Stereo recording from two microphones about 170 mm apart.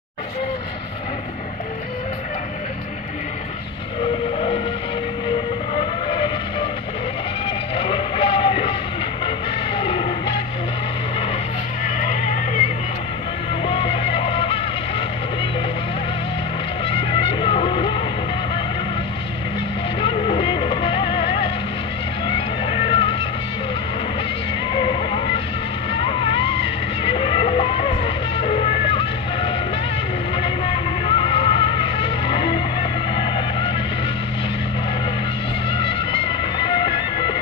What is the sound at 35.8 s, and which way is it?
Music, 30° left (ahead or behind).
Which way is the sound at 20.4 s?
30° left (ahead or behind).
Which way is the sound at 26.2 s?
30° left (ahead or behind).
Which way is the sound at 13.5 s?
30° left (ahead or behind).